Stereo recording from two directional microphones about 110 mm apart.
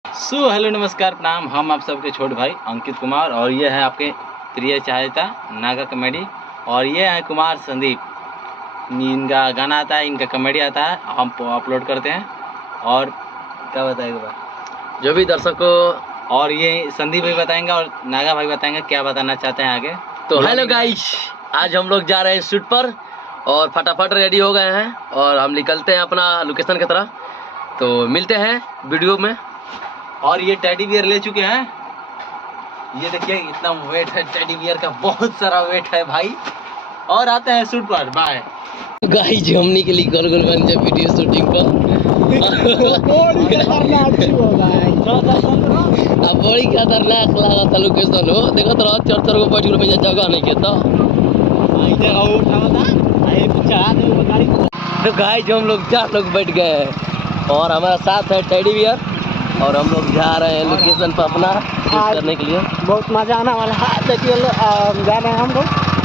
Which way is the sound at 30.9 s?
35° left (ahead or behind).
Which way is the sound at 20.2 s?
35° left (ahead or behind).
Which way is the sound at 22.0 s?
25° left (ahead or behind).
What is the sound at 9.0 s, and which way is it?
A man's voice, 15° left (ahead or behind).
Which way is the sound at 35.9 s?
10° left (ahead or behind).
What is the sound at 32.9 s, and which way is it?
Speech, 25° left (ahead or behind).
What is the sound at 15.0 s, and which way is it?
Speech, 30° left (ahead or behind).